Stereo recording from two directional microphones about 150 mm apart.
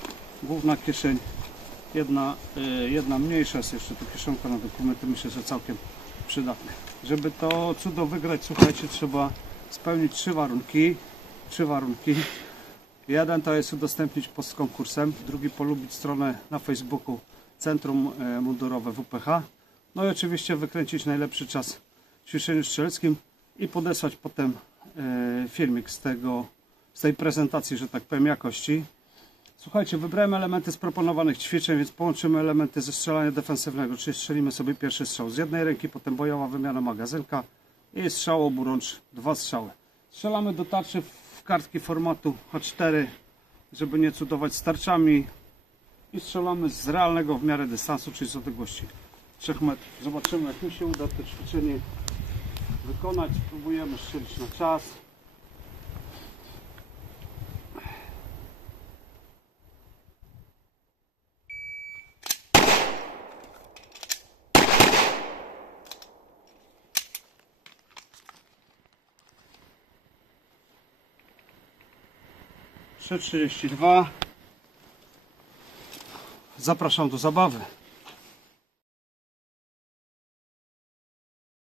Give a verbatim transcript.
Główna kieszeń, jedna, jedna mniejsza, jest jeszcze tu kieszonka na dokumenty, myślę, że całkiem przydatne. Żeby to cudo wygrać, słuchajcie, trzeba spełnić trzy warunki. Trzy warunki. Jeden to jest udostępnić post z konkursem, drugi polubić stronę na Facebooku Centrum Mundurowe W P H. No i oczywiście wykręcić najlepszy czas w ćwiczeniu strzeleckim i podesłać potem filmik z, tego, z tej prezentacji, że tak powiem, jakości. Słuchajcie, wybrałem elementy z proponowanych ćwiczeń, więc połączymy elementy ze strzelania defensywnego, czyli strzelimy sobie pierwszy strzał z jednej ręki, potem bojowa wymiana magazynka i strzał oburącz, dwa strzały. Strzelamy do tarczy w kartki formatu H cztery, żeby nie cudować z tarczami, i strzelamy z realnego w miarę dystansu, czyli z odległości trzech metrów. Zobaczymy, jak mi się uda to ćwiczenie wykonać. Spróbujemy strzelić na czas. trzy trzydzieści dwa. Zapraszam do zabawy.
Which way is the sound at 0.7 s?
15° left (ahead or behind).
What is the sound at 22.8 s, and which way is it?
Speech, 15° left (ahead or behind).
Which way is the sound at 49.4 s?
10° left (ahead or behind).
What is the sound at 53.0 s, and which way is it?
Speech, centre (ahead or behind).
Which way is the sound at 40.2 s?
10° left (ahead or behind).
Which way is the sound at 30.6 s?
25° left (ahead or behind).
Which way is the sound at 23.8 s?
30° left (ahead or behind).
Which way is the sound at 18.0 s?
15° left (ahead or behind).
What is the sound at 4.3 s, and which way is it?
A man's voice, 25° left (ahead or behind).